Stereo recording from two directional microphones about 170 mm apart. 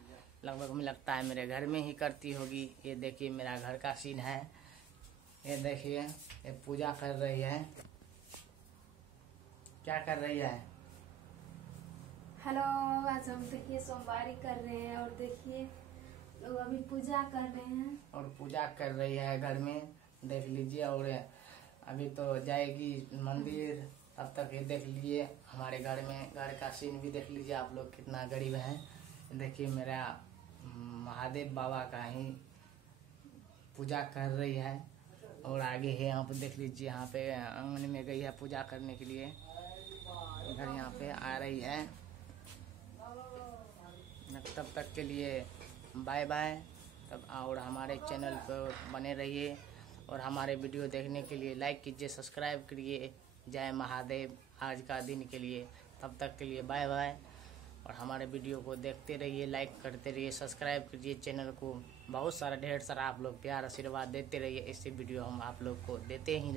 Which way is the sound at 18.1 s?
10° left (ahead or behind).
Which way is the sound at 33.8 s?
Centre (ahead or behind).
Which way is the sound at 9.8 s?
10° left (ahead or behind).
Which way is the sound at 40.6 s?
10° left (ahead or behind).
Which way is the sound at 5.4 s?
Centre (ahead or behind).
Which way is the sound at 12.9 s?
15° right (ahead or behind).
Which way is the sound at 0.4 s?
5° right (ahead or behind).